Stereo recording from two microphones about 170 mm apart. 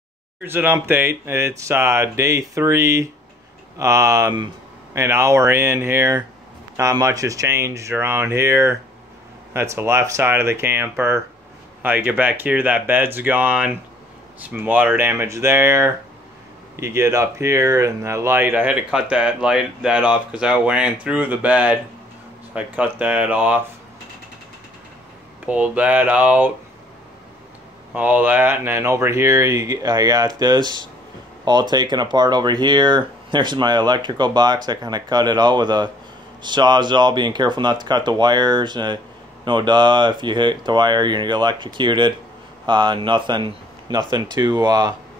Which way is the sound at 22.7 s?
10° right (ahead or behind).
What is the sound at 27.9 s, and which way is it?
Speech, 10° right (ahead or behind).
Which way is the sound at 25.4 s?
10° right (ahead or behind).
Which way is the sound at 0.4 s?
10° right (ahead or behind).